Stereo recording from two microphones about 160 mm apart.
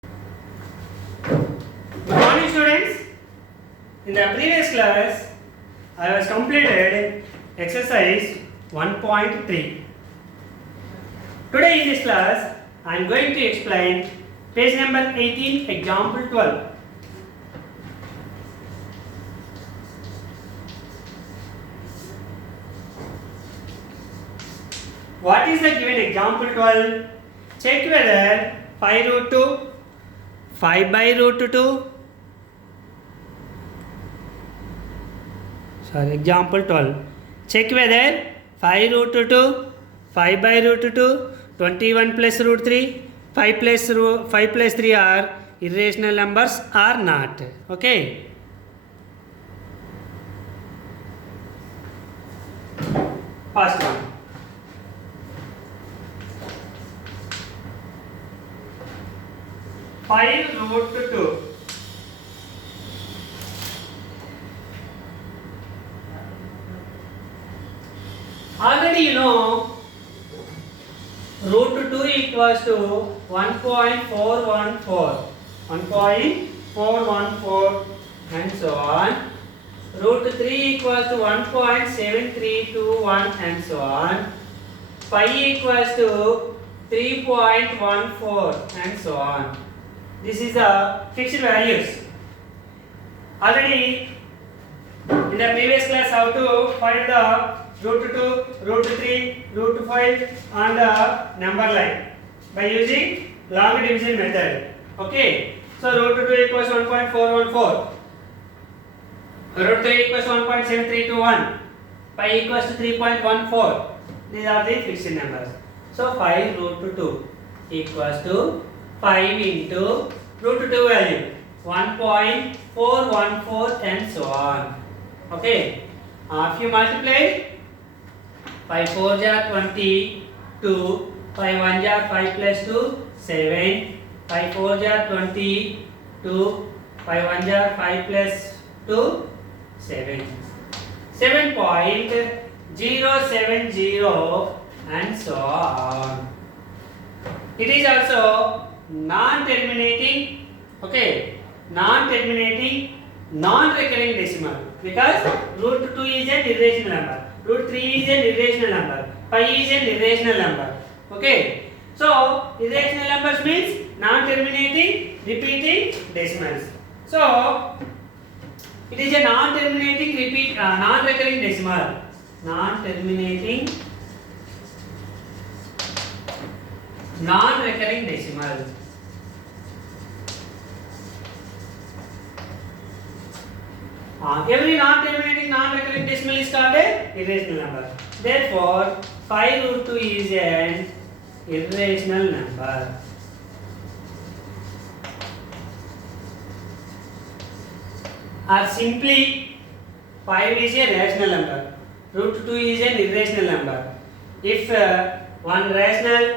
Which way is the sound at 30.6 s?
90° right.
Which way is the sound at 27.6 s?
25° right (ahead or behind).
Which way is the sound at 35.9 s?
60° right (ahead or behind).